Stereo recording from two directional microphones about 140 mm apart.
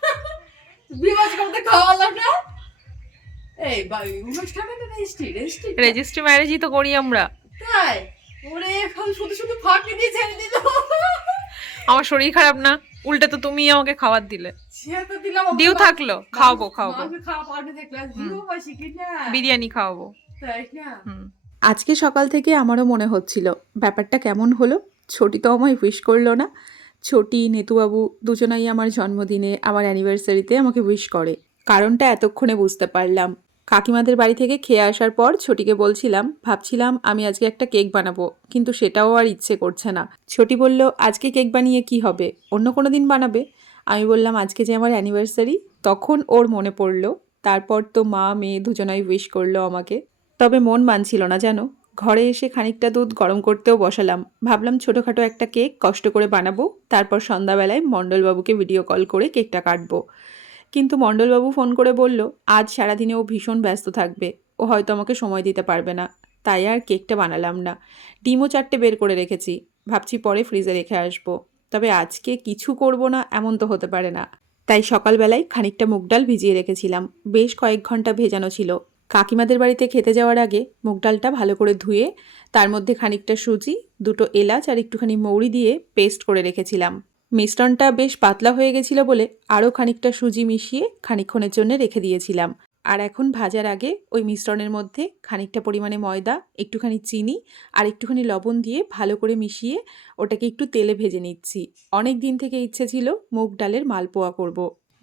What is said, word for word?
বিবাস করতে খাওয়ালো না এই ভাই অনুষ্ঠানটা রেজিস্ট্রি রেজিস্ট্রি রেজিস্ট্রি ম্যারেজই তো করি আমরা তাই ওরে এখন শুধু শুধু ফাঁকি দিয়ে ছেড়ে দিল আমার শরীর খারাপ না উল্টা তো তুমি আমাকে খাবার দিলে সেটা দিলাম ডিউ থাকলো খাওয়াবো খাওয়াবো খাওয়া পারবে দেখলে ডিউ পাইছি কি না বিরিয়ানি খাওয়াবো তাই না হুম আজকে সকাল থেকে আমারও মনে হচ্ছিল ব্যাপারটা কেমন হলো ছোটি তো আমায় উইশ করলো না ছোটি নেতুবাবু দুজনাই আমার জন্মদিনে আমার অ্যানিভার্সারিতে আমাকে উইশ করে কারণটা এতক্ষণে বুঝতে পারলাম কাকিমাদের বাড়ি থেকে খেয়ে আসার পর ছোটিকে বলছিলাম ভাবছিলাম আমি আজকে একটা কেক বানাবো কিন্তু সেটাও আর ইচ্ছে করছে না ছোটি বলল আজকে কেক বানিয়ে কি হবে অন্য কোনো দিন বানাবে আমি বললাম আজকে যে আমার অ্যানিভার্সারি তখন ওর মনে পড়লো তারপর তো মা মেয়ে দুজনাই উইশ করলো আমাকে তবে মন মানছিল না জানো ঘরে এসে খানিকটা দুধ গরম করতেও বসালাম ভাবলাম ছোটোখাটো একটা কেক কষ্ট করে বানাবো তারপর সন্ধ্যাবেলায় মণ্ডলবাবুকে ভিডিও কল করে কেকটা কাটবো কিন্তু মণ্ডলবাবু ফোন করে বলল আজ সারাদিনে ও ভীষণ ব্যস্ত থাকবে ও হয়তো আমাকে সময় দিতে পারবে না তাই আর কেকটা বানালাম না ডিমও চারটে বের করে রেখেছি ভাবছি পরে ফ্রিজে রেখে আসবো তবে আজকে কিছু করব না এমন তো হতে পারে না তাই সকালবেলায় খানিকটা মুগ ডাল ভিজিয়ে রেখেছিলাম বেশ কয়েক ঘন্টা ভেজানো ছিল কাকিমাদের বাড়িতে খেতে যাওয়ার আগে মুগ ডালটা ভালো করে ধুয়ে তার মধ্যে খানিকটা সুজি দুটো এলাচ আর একটুখানি মৌরি দিয়ে পেস্ট করে রেখেছিলাম মিশ্রণটা বেশ পাতলা হয়ে গেছিল বলে আরও খানিকটা সুজি মিশিয়ে খানিকক্ষণের জন্য রেখে দিয়েছিলাম আর এখন ভাজার আগে ওই মিশ্রণের মধ্যে খানিকটা পরিমাণে ময়দা একটুখানি চিনি আর একটুখানি লবণ দিয়ে ভালো করে মিশিয়ে ওটাকে একটু তেলে ভেজে নিচ্ছি অনেক দিন থেকে ইচ্ছে ছিল মুগ ডালের মালপোয়া করব।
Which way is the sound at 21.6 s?
40° right (ahead or behind).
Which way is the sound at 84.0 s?
45° right (ahead or behind).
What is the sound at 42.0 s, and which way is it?
A woman's voice, 45° right (ahead or behind).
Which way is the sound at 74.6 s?
55° right (ahead or behind).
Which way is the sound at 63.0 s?
50° right (ahead or behind).